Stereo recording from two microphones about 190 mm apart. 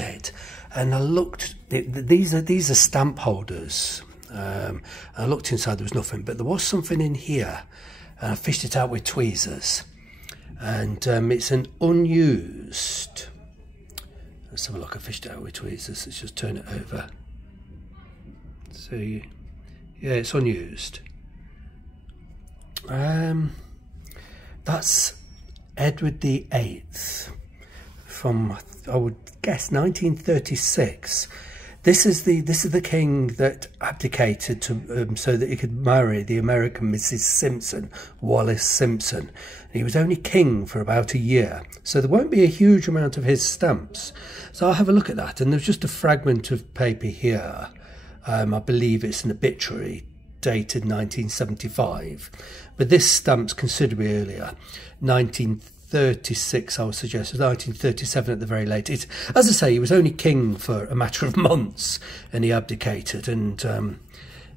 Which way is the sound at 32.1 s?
10° left (ahead or behind).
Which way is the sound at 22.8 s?
5° right (ahead or behind).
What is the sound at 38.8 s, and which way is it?
Speech, 5° right (ahead or behind).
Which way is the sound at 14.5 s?
Centre (ahead or behind).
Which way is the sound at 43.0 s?
Centre (ahead or behind).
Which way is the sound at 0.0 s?
Centre (ahead or behind).